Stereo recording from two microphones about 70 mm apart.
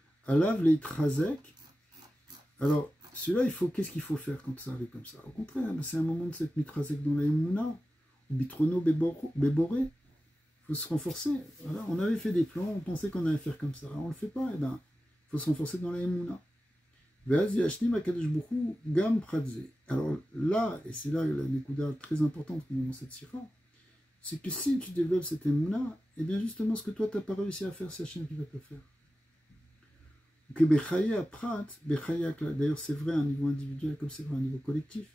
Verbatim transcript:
Alav leitchazek. Alors, celui-là, il faut, qu'est-ce qu'il faut faire quand ça arrive comme ça? Au contraire, c'est un moment de cette mitchazek dans la Emouna, ou bitrono beboré. Il faut se renforcer. Voilà, on avait fait des plans, on pensait qu'on allait faire comme ça. On ne le fait pas, et ben, il faut se renforcer dans la Emouna. Alors là, et c'est là la nekuda très importante dans cette sira, c'est que si tu développes cette Emouna, et bien justement ce que toi tu n'as pas réussi à faire, c'est Hachem qui va te le faire. D'ailleurs c'est vrai à un niveau individuel comme c'est vrai à un niveau collectif.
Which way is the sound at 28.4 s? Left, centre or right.
Left.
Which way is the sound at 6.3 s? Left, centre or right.
Left.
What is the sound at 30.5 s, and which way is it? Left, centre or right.
Speech, centre.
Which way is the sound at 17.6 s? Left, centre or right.
Centre.